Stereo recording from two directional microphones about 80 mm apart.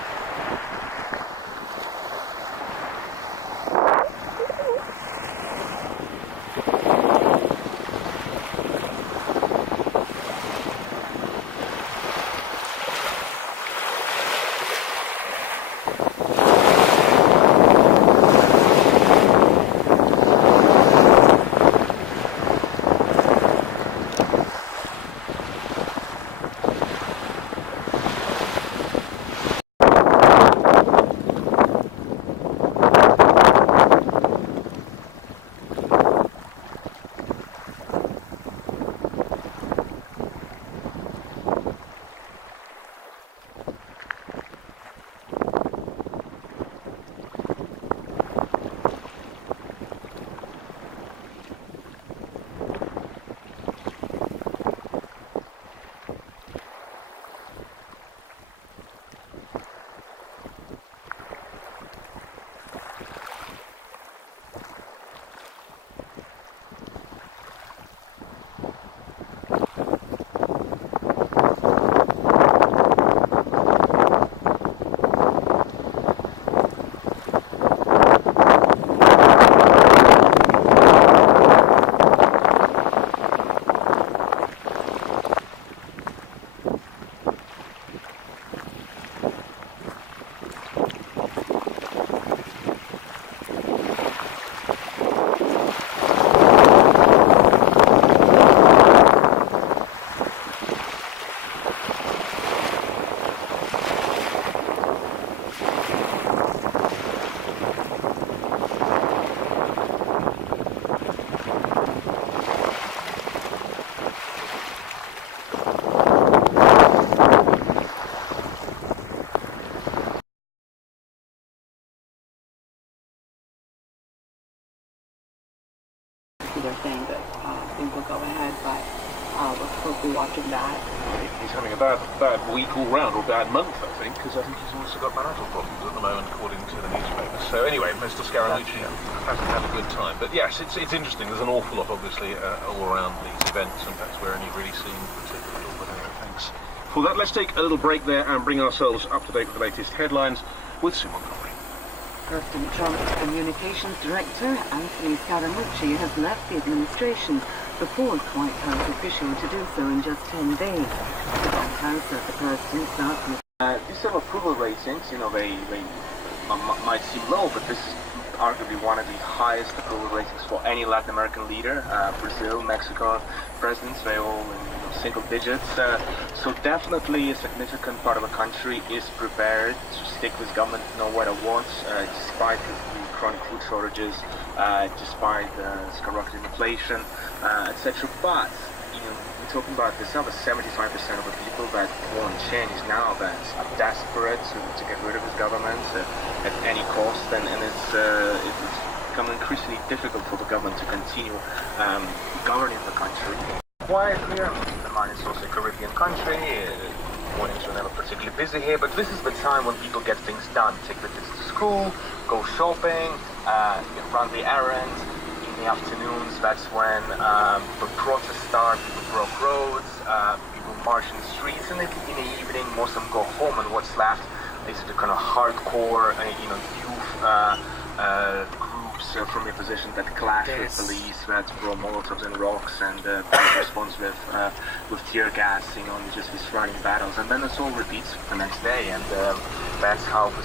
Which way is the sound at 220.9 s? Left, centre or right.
Centre.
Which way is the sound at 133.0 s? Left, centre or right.
Right.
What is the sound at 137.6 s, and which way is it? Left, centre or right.
Speech, centre.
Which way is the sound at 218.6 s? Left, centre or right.
Centre.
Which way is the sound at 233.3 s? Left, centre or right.
Left.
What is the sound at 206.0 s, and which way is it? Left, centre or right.
Speech, left.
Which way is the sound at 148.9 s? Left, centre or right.
Right.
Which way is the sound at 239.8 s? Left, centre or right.
Centre.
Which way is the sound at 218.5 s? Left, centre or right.
Centre.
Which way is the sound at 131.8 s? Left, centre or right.
Centre.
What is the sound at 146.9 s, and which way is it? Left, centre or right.
Speech, right.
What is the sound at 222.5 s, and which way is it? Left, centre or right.
Speech, centre.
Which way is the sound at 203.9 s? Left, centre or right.
Centre.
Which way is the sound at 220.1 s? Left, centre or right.
Centre.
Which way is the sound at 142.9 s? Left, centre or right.
Centre.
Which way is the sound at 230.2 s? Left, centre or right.
Left.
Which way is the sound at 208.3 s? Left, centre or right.
Centre.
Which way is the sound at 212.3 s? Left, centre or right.
Centre.